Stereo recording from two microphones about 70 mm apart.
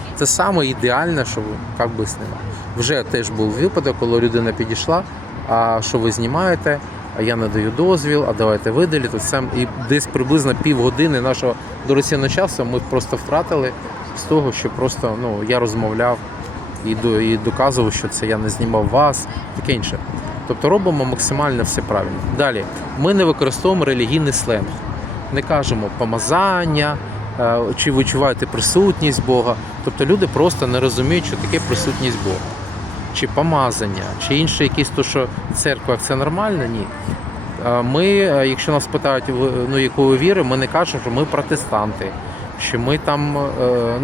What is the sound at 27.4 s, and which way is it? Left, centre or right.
Speech, right.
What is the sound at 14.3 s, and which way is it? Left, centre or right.
Speech, right.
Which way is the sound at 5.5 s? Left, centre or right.
Right.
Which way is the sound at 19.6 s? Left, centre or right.
Right.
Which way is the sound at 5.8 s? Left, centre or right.
Right.